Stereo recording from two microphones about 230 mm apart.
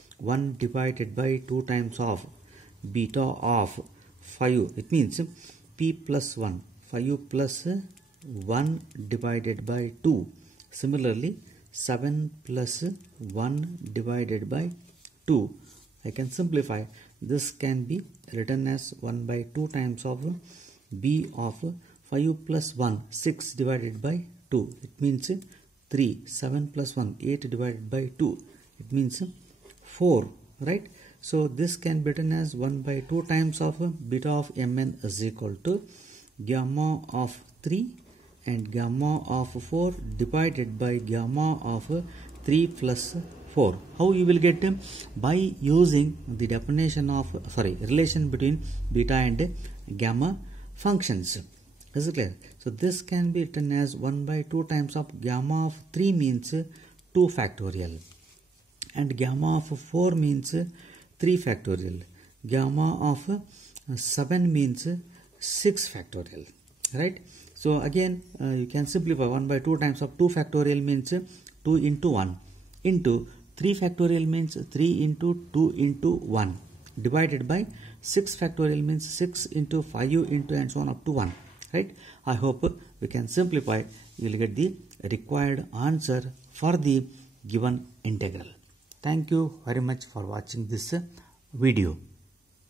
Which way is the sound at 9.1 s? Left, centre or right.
Right.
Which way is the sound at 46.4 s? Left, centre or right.
Right.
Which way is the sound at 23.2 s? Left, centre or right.
Right.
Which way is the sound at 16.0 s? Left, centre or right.
Right.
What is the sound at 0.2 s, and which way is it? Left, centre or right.
Speech, right.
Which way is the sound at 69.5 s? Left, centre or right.
Right.